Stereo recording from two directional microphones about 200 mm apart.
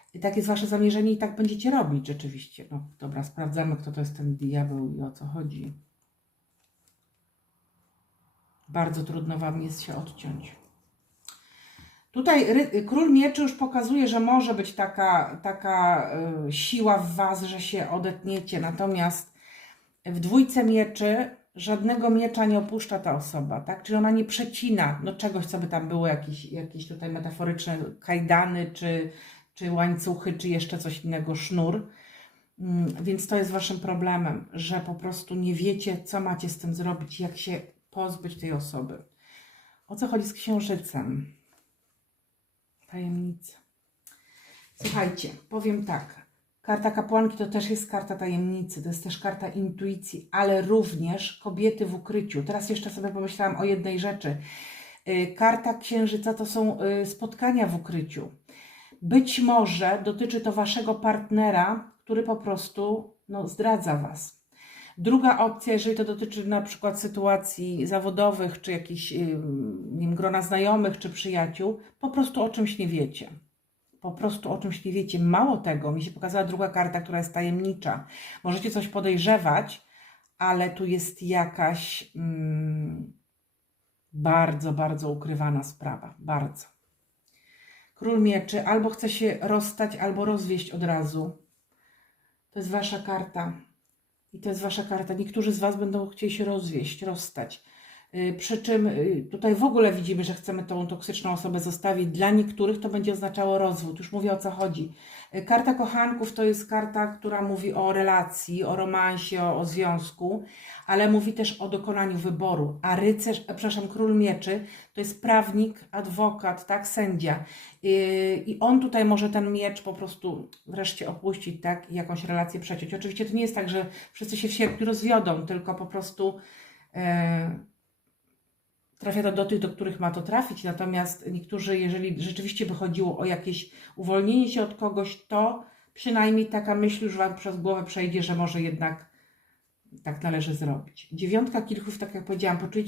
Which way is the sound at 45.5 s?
40° left (ahead or behind).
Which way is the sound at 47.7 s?
30° left (ahead or behind).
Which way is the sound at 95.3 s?
35° left (ahead or behind).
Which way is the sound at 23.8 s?
35° left (ahead or behind).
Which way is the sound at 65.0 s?
35° left (ahead or behind).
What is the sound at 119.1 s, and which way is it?
Speech, 40° left (ahead or behind).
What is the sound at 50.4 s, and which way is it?
Speech, 30° left (ahead or behind).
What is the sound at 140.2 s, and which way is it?
Speech, 35° left (ahead or behind).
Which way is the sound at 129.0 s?
40° left (ahead or behind).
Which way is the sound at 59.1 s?
30° left (ahead or behind).